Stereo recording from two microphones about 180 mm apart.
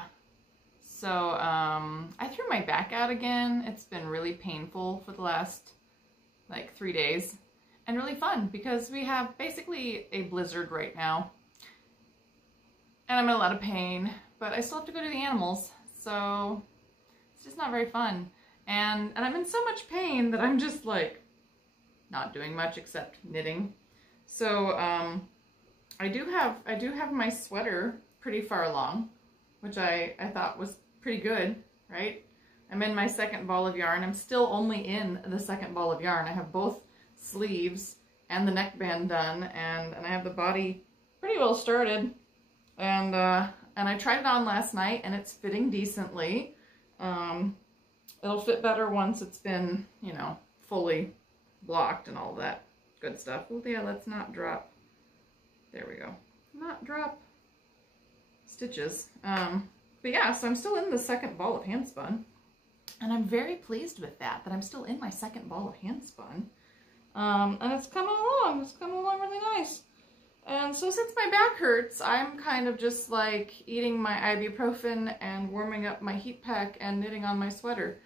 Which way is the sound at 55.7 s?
5° left (ahead or behind).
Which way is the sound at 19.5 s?
5° left (ahead or behind).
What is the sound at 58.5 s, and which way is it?
A woman's voice, 10° left (ahead or behind).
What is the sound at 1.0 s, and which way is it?
Speech, 5° left (ahead or behind).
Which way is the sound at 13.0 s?
10° left (ahead or behind).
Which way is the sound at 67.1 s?
5° left (ahead or behind).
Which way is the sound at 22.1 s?
10° left (ahead or behind).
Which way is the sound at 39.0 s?
10° left (ahead or behind).